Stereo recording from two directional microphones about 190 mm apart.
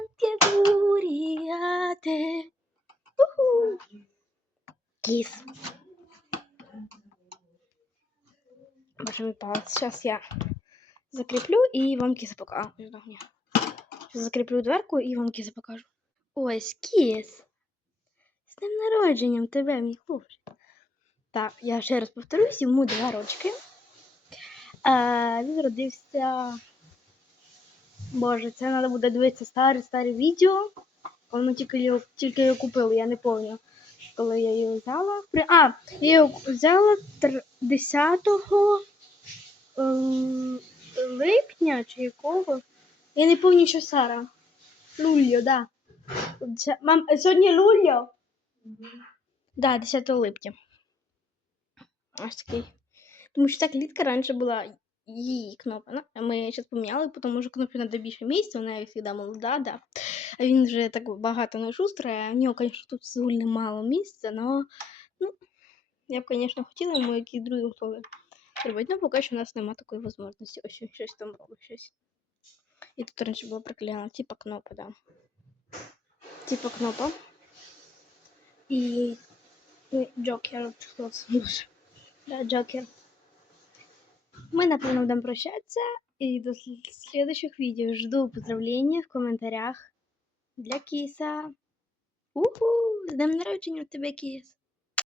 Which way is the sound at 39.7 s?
5° right (ahead or behind).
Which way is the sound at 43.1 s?
20° left (ahead or behind).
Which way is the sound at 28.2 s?
10° left (ahead or behind).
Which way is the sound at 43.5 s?
30° left (ahead or behind).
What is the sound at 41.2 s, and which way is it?
Speech, 5° right (ahead or behind).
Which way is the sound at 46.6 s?
20° left (ahead or behind).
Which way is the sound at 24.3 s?
5° left (ahead or behind).